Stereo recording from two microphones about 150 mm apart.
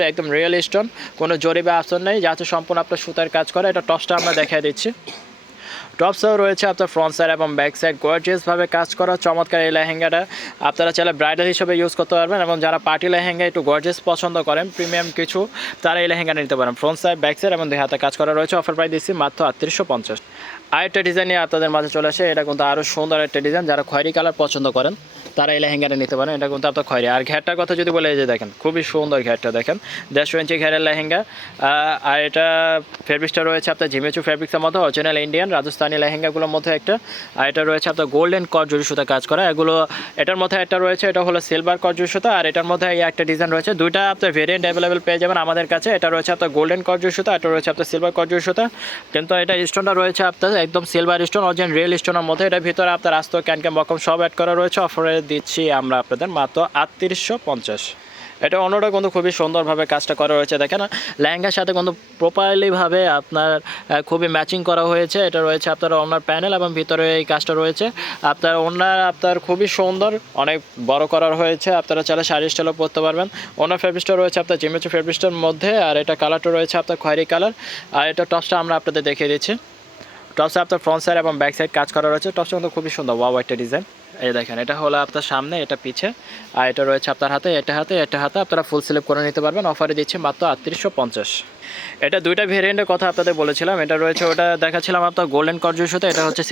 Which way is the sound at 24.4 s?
45° left (ahead or behind).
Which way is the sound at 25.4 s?
65° left (ahead or behind).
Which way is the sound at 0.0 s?
5° right (ahead or behind).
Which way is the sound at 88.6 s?
30° left (ahead or behind).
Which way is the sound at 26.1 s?
10° left (ahead or behind).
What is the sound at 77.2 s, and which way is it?
Speech, centre (ahead or behind).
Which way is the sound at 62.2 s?
10° right (ahead or behind).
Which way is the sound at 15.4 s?
5° right (ahead or behind).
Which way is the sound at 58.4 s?
5° right (ahead or behind).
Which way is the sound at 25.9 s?
30° left (ahead or behind).